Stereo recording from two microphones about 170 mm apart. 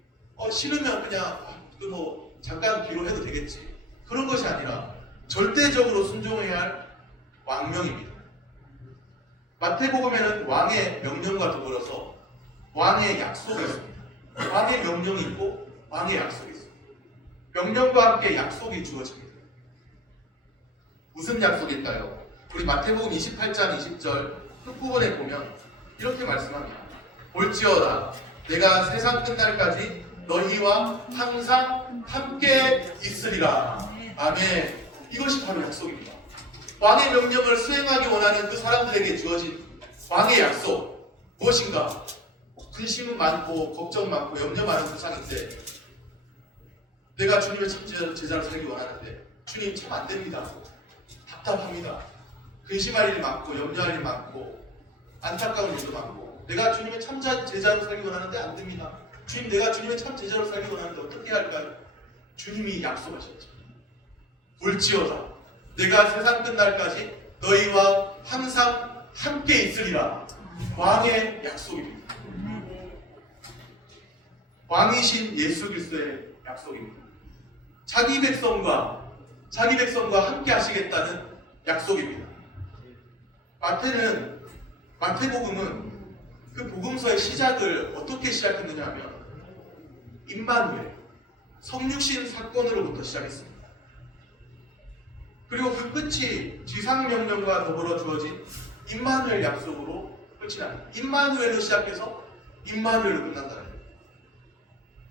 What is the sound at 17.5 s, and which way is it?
A man's voice, 20° left (ahead or behind).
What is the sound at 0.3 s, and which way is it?
A man's voice, 20° left (ahead or behind).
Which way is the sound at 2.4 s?
20° left (ahead or behind).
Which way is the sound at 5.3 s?
20° left (ahead or behind).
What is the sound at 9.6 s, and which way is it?
A man's voice, 20° left (ahead or behind).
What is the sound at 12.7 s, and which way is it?
A man's voice, 20° left (ahead or behind).